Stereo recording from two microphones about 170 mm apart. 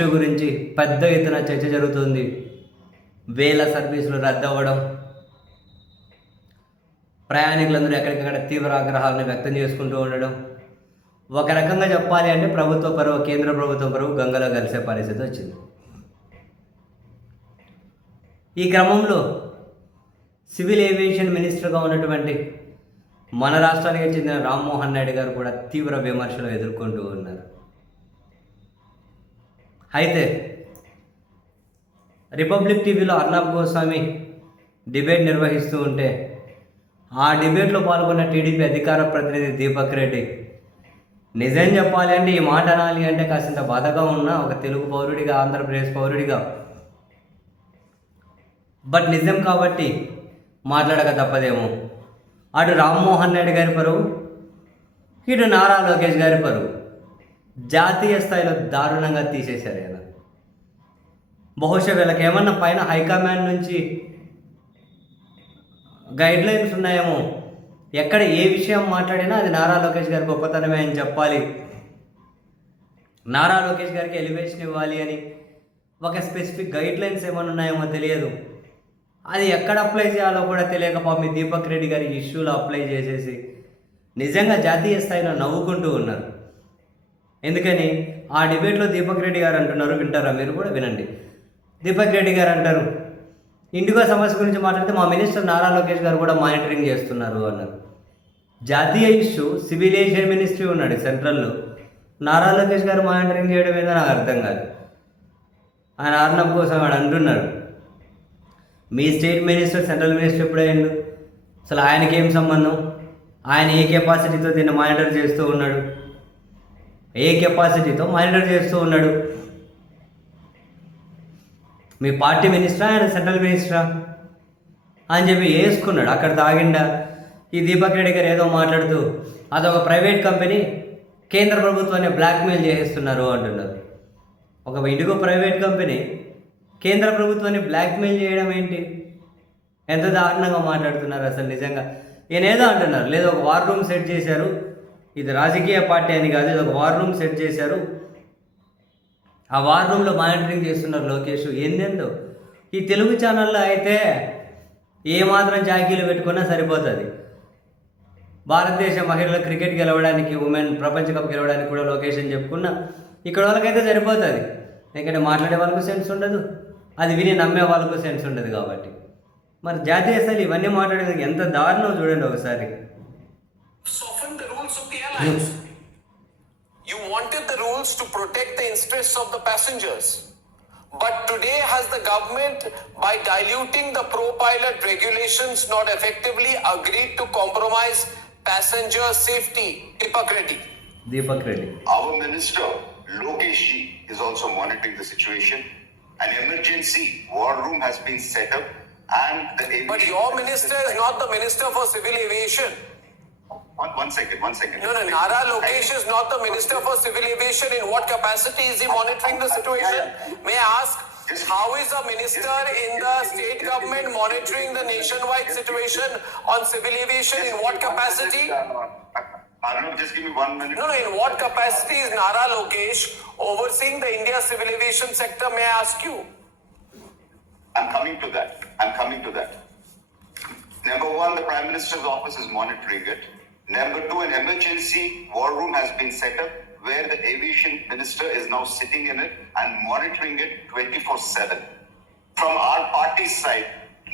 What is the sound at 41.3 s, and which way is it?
A man's voice, 5° right (ahead or behind).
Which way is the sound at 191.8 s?
20° right (ahead or behind).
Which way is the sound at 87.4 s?
5° right (ahead or behind).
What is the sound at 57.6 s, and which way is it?
Speech, 5° right (ahead or behind).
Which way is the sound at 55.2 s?
5° right (ahead or behind).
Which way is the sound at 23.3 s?
5° right (ahead or behind).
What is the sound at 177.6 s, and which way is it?
A man's voice, 20° right (ahead or behind).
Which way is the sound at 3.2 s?
5° right (ahead or behind).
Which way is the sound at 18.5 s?
5° right (ahead or behind).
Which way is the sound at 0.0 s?
5° right (ahead or behind).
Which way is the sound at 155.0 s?
5° right (ahead or behind).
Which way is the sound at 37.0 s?
5° right (ahead or behind).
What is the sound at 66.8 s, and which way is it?
Speech, 5° right (ahead or behind).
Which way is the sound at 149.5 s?
5° right (ahead or behind).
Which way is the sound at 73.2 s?
5° right (ahead or behind).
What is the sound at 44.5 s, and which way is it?
A man's voice, 5° right (ahead or behind).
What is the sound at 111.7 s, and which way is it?
A man's voice, 5° right (ahead or behind).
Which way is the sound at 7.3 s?
5° right (ahead or behind).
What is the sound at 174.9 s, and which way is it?
Music, centre (ahead or behind).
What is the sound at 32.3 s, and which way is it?
A man's voice, 5° right (ahead or behind).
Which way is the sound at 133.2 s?
5° right (ahead or behind).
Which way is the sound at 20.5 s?
5° right (ahead or behind).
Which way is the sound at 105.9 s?
5° right (ahead or behind).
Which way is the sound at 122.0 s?
5° right (ahead or behind).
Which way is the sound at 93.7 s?
5° right (ahead or behind).